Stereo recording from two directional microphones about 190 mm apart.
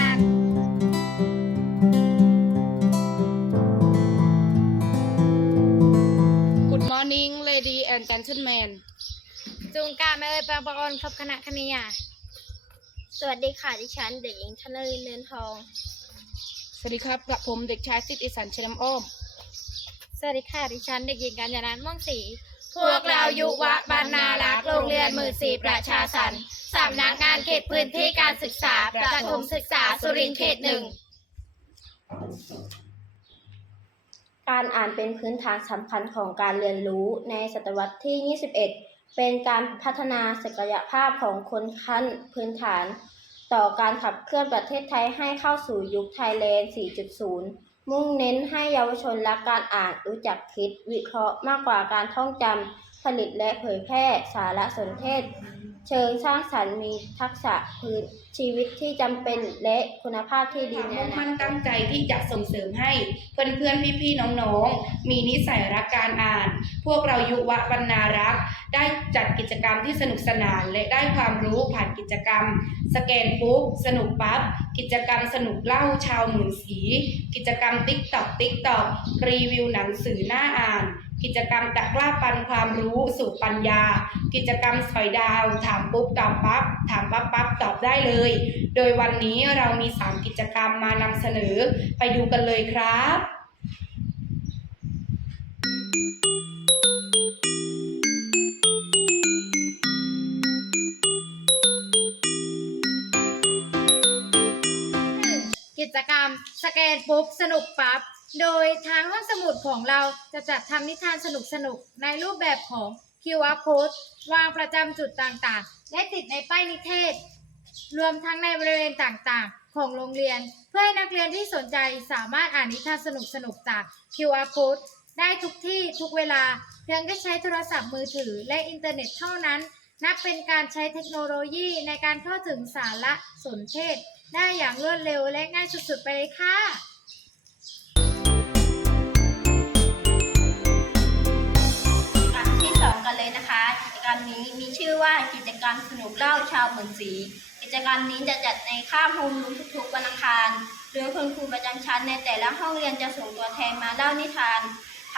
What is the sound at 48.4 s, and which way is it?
A woman's voice, 20° left (ahead or behind).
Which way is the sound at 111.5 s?
15° left (ahead or behind).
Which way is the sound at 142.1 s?
Centre (ahead or behind).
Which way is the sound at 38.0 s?
15° right (ahead or behind).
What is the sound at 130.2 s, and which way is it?
A woman's voice, 15° left (ahead or behind).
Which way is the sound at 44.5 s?
20° right (ahead or behind).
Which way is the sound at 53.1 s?
20° right (ahead or behind).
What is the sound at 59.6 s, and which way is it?
A woman's voice, 15° left (ahead or behind).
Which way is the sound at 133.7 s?
15° left (ahead or behind).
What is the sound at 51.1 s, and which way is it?
A woman's voice, 15° left (ahead or behind).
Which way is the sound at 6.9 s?
25° left (ahead or behind).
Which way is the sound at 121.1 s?
15° left (ahead or behind).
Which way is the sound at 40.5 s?
15° left (ahead or behind).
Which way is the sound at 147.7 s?
Centre (ahead or behind).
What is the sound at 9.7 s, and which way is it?
Speech, centre (ahead or behind).